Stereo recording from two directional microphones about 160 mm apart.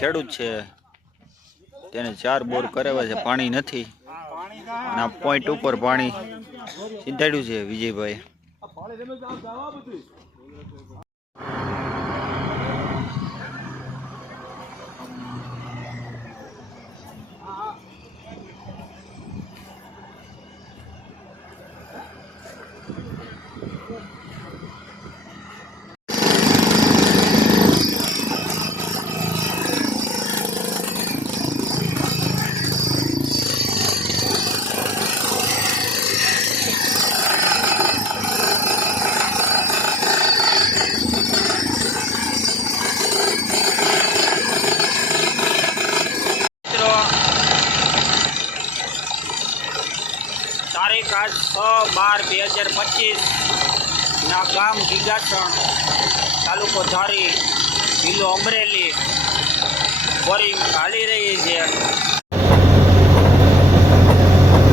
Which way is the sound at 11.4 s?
5° left (ahead or behind).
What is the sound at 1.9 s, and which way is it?
Speech, 5° left (ahead or behind).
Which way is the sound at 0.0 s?
5° left (ahead or behind).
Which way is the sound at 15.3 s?
15° left (ahead or behind).